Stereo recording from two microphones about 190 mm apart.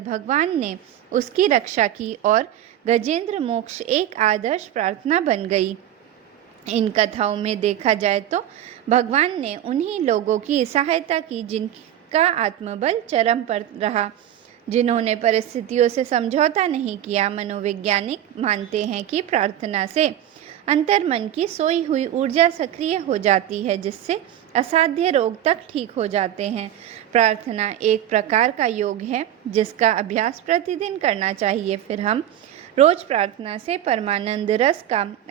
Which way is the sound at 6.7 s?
35° right (ahead or behind).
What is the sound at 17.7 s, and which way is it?
A woman's voice, 35° right (ahead or behind).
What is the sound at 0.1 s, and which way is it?
A woman's voice, 40° right (ahead or behind).